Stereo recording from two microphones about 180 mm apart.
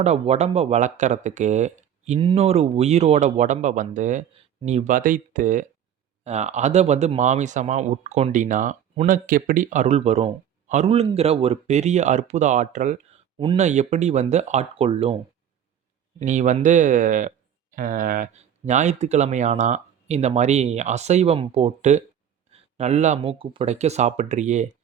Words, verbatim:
உன்னோட உடம்ப வளர்க்கறதுக்கு இன்னொரு உயிரோட உடம்ப வந்து நீ வதைத்து அதை வந்து மாமிசமா உட்கொண்டினா உனக்கு எப்படி அருள் வரும்? அருளுங்கிற ஒரு பெரிய அற்புத ஆற்றல் உன்னை எப்படி வந்து ஆட்கொள்ளும்? நீ வந்து அஹ், ஞாயிற்றுக்கிழமையானா இந்த மாதிரி அசைவம் போட்டு நல்லா மூக்கு புடைக்க சாப்பிட்றியே,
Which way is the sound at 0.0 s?
40° right (ahead or behind).